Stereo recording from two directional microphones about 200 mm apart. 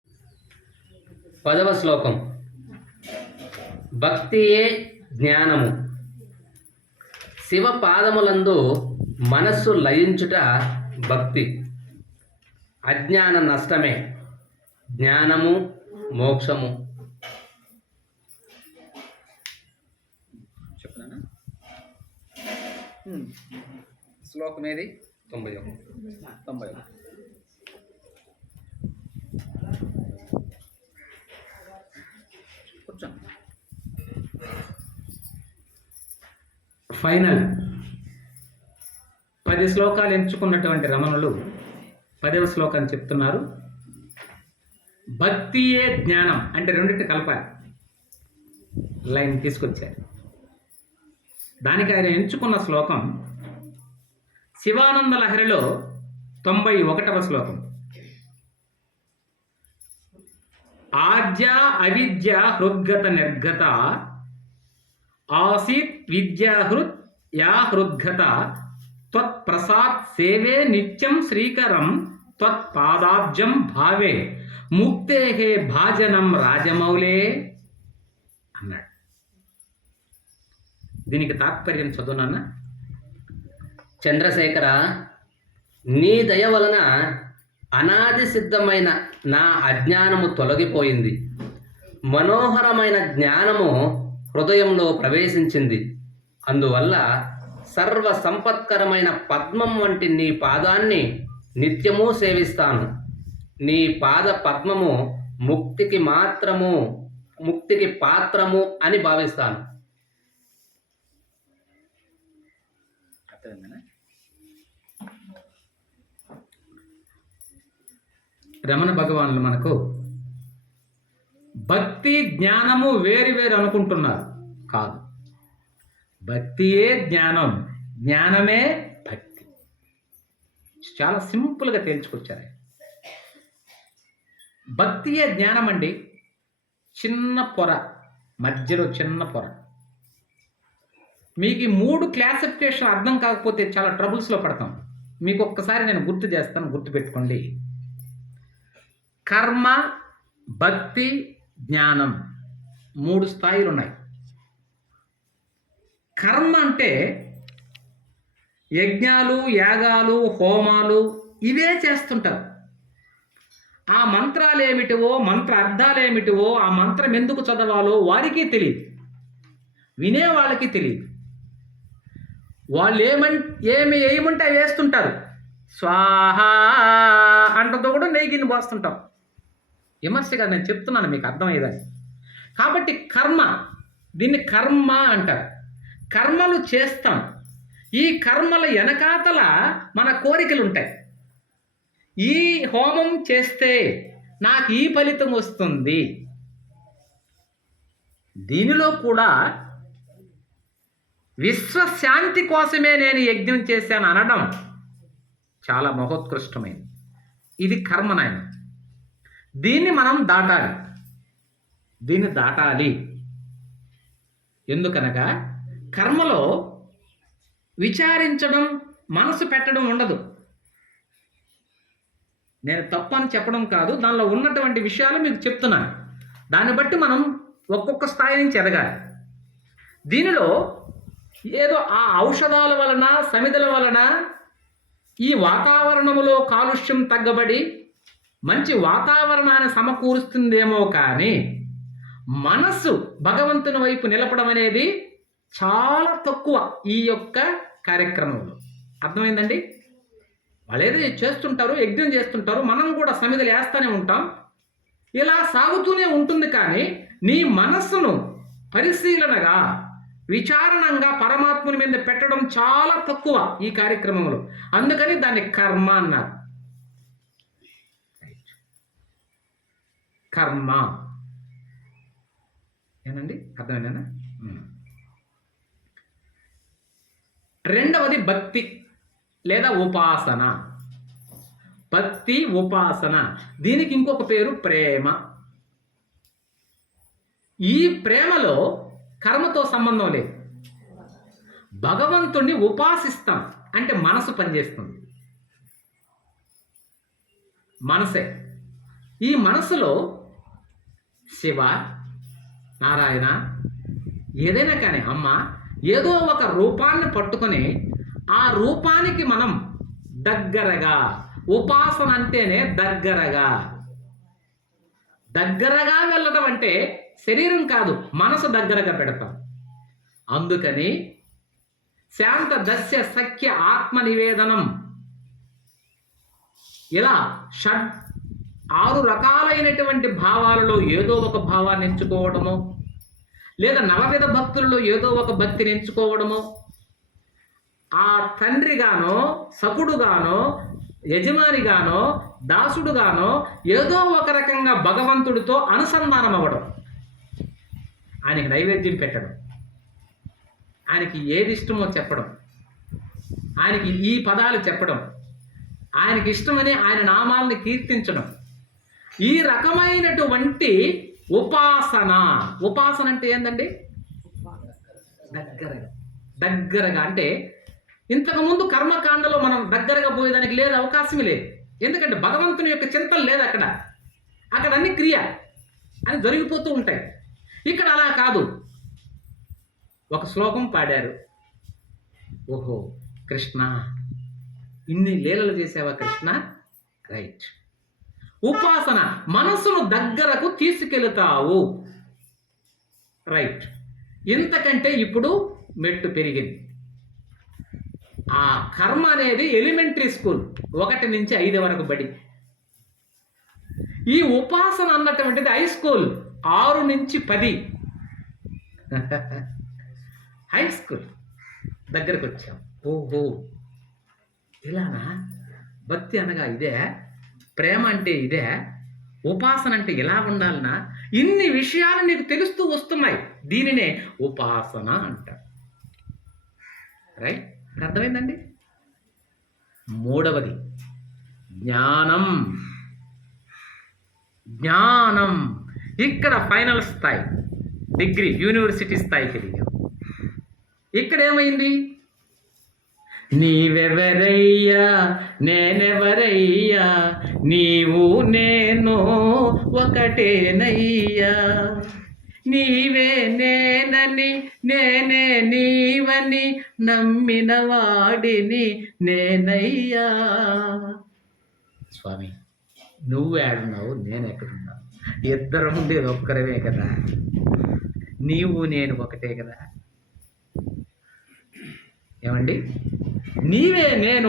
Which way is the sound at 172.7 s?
25° right (ahead or behind).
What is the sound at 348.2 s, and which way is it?
A woman's voice, 30° left (ahead or behind).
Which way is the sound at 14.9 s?
30° left (ahead or behind).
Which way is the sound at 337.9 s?
30° left (ahead or behind).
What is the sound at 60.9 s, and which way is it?
Speech, 30° left (ahead or behind).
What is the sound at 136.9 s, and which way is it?
Speech, 30° left (ahead or behind).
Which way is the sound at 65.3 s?
30° left (ahead or behind).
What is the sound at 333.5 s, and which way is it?
A woman's voice, 30° left (ahead or behind).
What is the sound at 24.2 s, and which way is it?
Speech, 5° right (ahead or behind).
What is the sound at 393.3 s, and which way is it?
A woman's voice, 30° left (ahead or behind).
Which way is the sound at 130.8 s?
30° left (ahead or behind).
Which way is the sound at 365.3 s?
30° left (ahead or behind).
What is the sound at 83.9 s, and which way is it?
Speech, 30° left (ahead or behind).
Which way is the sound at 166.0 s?
40° right (ahead or behind).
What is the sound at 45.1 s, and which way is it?
Speech, 30° left (ahead or behind).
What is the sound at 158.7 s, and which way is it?
Speech, 50° right (ahead or behind).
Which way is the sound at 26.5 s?
5° right (ahead or behind).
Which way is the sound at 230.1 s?
5° left (ahead or behind).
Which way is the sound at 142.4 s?
30° left (ahead or behind).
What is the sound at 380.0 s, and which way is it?
A woman's voice, 30° left (ahead or behind).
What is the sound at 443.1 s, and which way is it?
Mantra, 20° right (ahead or behind).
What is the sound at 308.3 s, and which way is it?
A woman's voice, 30° left (ahead or behind).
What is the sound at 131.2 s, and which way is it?
Speech, 30° left (ahead or behind).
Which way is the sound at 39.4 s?
30° left (ahead or behind).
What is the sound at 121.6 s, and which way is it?
Speech, 30° left (ahead or behind).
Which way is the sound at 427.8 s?
35° left (ahead or behind).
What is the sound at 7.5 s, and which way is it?
Speech, 30° left (ahead or behind).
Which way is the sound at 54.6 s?
30° left (ahead or behind).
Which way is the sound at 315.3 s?
30° left (ahead or behind).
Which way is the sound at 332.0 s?
30° left (ahead or behind).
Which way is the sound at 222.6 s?
40° right (ahead or behind).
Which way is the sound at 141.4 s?
30° left (ahead or behind).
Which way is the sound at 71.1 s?
30° left (ahead or behind).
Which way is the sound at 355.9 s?
30° left (ahead or behind).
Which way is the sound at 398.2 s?
30° left (ahead or behind).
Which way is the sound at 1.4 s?
30° left (ahead or behind).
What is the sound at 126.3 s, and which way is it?
Speech, 30° left (ahead or behind).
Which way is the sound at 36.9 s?
30° left (ahead or behind).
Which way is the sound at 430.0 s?
30° left (ahead or behind).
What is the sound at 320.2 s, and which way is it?
A woman's voice, 30° left (ahead or behind).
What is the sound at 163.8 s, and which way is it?
Speech, 45° right (ahead or behind).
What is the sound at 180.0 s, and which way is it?
A woman's voice, 20° left (ahead or behind).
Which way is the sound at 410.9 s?
30° left (ahead or behind).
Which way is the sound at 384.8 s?
30° left (ahead or behind).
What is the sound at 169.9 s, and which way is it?
A man's voice, 30° right (ahead or behind).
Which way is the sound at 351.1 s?
30° left (ahead or behind).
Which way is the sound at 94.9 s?
30° left (ahead or behind).